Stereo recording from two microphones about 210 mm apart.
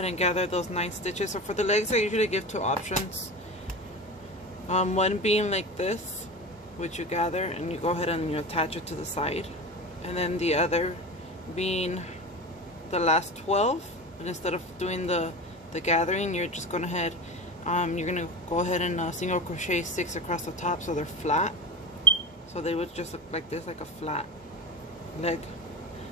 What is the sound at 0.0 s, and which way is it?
Speech, 30° left (ahead or behind).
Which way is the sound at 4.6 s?
35° left (ahead or behind).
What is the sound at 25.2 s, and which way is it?
Speech, 30° left (ahead or behind).